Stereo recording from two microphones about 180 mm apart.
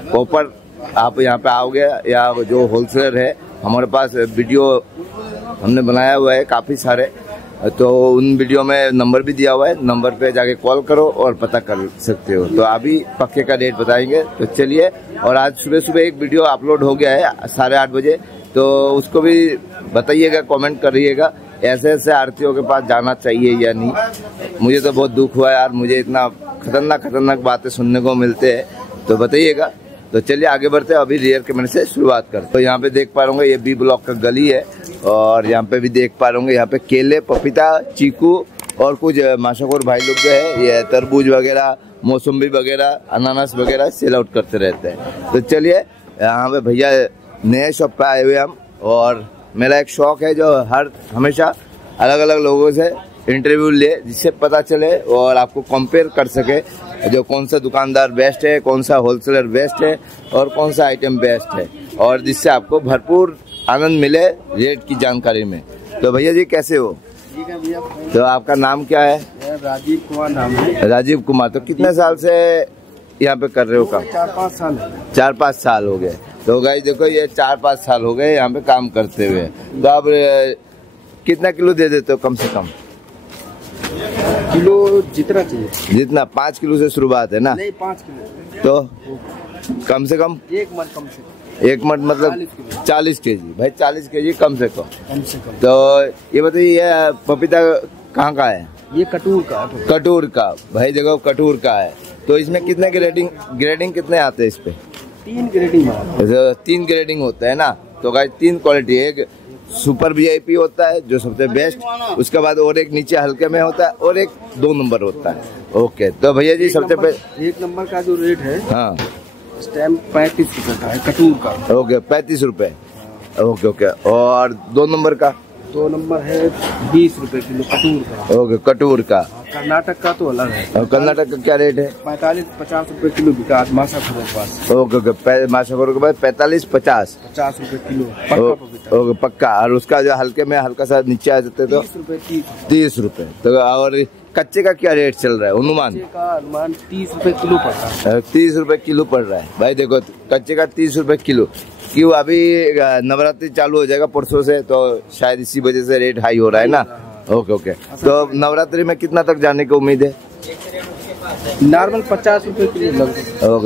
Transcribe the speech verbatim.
Copper आप यहाँ पे आओगे या जो होलसेलर है, हमारे पास वीडियो हमने बनाया हुआ है काफ़ी सारे, तो उन वीडियो में नंबर भी दिया हुआ है, नंबर पे जाके कॉल करो और पता कर सकते हो। तो अभी पक्के का डेट बताएंगे, तो चलिए। और आज सुबह सुबह एक वीडियो अपलोड हो गया है साढ़े आठ बजे, तो उसको भी बताइएगा, कमेंट करिएगा ऐसे ऐसे आरतीयों के पास जाना चाहिए या नहीं। मुझे तो बहुत दुख हुआ यार, मुझे इतना खतरनाक खतरनाक बातें सुनने को मिलते हैं, तो बताइएगा। तो चलिए आगे बढ़ते हैं, अभी रियर कैमरे से शुरुआत करते हैं। तो यहाँ पे देख पा रहे ये बी ब्लॉक का गली है, और यहाँ पे भी देख पा रहे यहाँ पे केले, पपीता, चीकू और कुछ माशाखोर भाई लोग जो है ये तरबूज वगैरह, मौसम्बी वगैरह, अनानास वगैरह सेल आउट करते रहते हैं। तो चलिए, यहाँ पे भैया नए शॉप पे आए हुए हम, और मेरा एक शौक है जो हर हमेशा अलग अलग लोगों से इंटरव्यू ले, जिससे पता चले और आपको कंपेयर कर सके जो कौन सा दुकानदार बेस्ट है, कौन सा होलसेलर बेस्ट है और कौन सा आइटम बेस्ट है, और जिससे आपको भरपूर आनंद मिले रेट की जानकारी में। तो भैया जी कैसे हो? ठीक है भैया। तो आपका नाम क्या है? राजीव कुमार नाम है। राजीव कुमार। तो कितने साल से यहाँ पे कर रहे हो काम? चार पाँच साल चार पाँच साल हो गए। तो गाइस देखो, ये चार पाँच साल हो गए यहाँ पे काम करते हुए। तो आप कितना किलो दे देते हो कम से कम? किलो जितना चाहिए। जितना? पाँच किलो से शुरुआत है ना? नहीं, पाँच किलो। तो कम से कम एक मट कम से कम एक मट मतलब चालीस केजी। भाई चालीस केजी कम से कम कम से कम। तो ये बताइए, ये पपीता कहाँ का है? ये कटूर का है। कटूर का। भाई देखो कटूर का है। तो इसमें कितने ग्रेडिंग ग्रेडिंग कितने आते हैं इस पे? तीन ग्रेडिंग तीन ग्रेडिंग होता है ना। तो गाइस तीन क्वालिटी, एक सुपर वीआईपी होता है जो सबसे बेस्ट, उसके बाद और एक नीचे हल्के में होता है, और एक दो नंबर होता है। ओके, तो भैया जी सबसे पहले एक नंबर का जो रेट है, हाँ, स्टैम्प पैंतीस रुपए का है कटूर का। ओके, पैंतीस रुपए। Okay okay. और दो नंबर का? दो नंबर है बीस रुपए किलो कटूर का। ओके, कटूर का। कर्नाटक का तो अलग है। कर्नाटक का क्या रेट है? पैंतालीस पचास रुपए किलो बिका माशाखोरों के पास। ओके ओके, माशाखोरों के पास पैंतालीस पचास पचास रुपए किलो। ओके, पक्का। और उसका जो हल्के में हल्का सा नीचे आ जाते तो तीस रुपए तीस रुपए। तो और कच्चे का क्या रेट चल रहा है अनुमान? का अनुमान तीस रुपए किलो पड़ रहा है। तीस रुपए किलो पड़ रहा है। भाई देखो, कच्चे का तीस रुपए किलो। क्यों? अभी नवरात्रि चालू हो जाएगा परसों से, तो शायद इसी वजह से रेट हाई हो रहा है ना। Okay okay. तो नवरात्रि में कितना तक जाने की उम्मीद है? नॉर्मल पचास रुपए किलो।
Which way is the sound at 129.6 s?
15° left (ahead or behind).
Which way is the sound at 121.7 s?
25° left (ahead or behind).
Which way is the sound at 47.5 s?
20° left (ahead or behind).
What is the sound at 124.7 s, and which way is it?
Speech, 25° right (ahead or behind).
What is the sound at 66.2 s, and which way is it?
Speech, 10° left (ahead or behind).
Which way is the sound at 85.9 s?
30° left (ahead or behind).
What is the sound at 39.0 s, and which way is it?
Speech, 30° left (ahead or behind).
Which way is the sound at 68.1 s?
15° left (ahead or behind).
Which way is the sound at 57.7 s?
5° left (ahead or behind).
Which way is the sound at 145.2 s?
20° left (ahead or behind).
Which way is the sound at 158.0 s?
15° left (ahead or behind).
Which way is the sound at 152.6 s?
40° left (ahead or behind).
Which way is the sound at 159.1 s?
5° right (ahead or behind).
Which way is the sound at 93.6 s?
25° left (ahead or behind).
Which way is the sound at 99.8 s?
25° left (ahead or behind).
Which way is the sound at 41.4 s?
30° left (ahead or behind).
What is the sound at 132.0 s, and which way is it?
Speech, 10° left (ahead or behind).